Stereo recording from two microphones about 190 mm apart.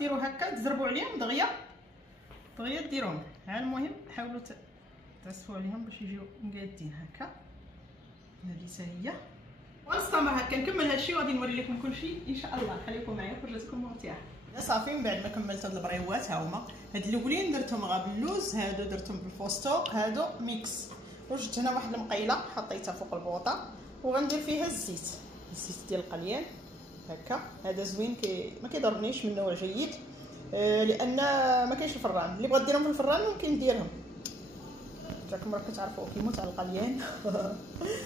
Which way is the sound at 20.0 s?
15° right (ahead or behind).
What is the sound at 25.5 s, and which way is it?
A woman's voice, 10° right (ahead or behind).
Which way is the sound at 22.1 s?
5° right (ahead or behind).